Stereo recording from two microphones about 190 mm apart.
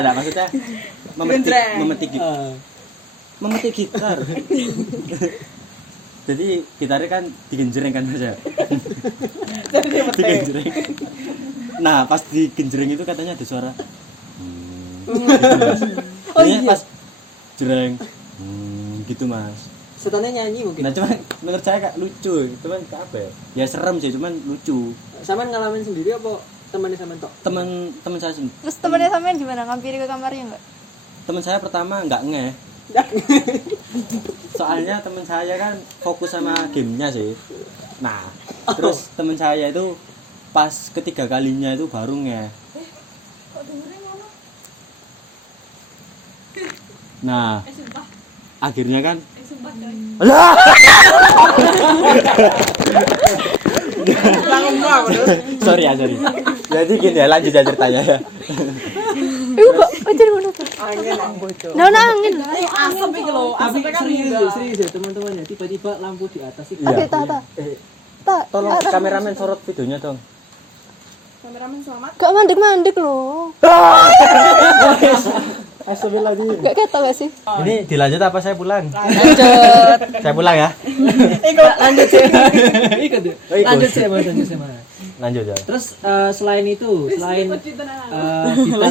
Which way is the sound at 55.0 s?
25° right (ahead or behind).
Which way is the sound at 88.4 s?
25° right (ahead or behind).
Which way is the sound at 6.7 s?
45° right (ahead or behind).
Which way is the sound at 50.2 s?
20° right (ahead or behind).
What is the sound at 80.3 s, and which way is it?
Speech, 5° left (ahead or behind).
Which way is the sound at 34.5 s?
40° right (ahead or behind).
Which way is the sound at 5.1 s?
40° right (ahead or behind).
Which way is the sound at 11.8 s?
40° right (ahead or behind).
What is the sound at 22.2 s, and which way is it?
Speech, 30° right (ahead or behind).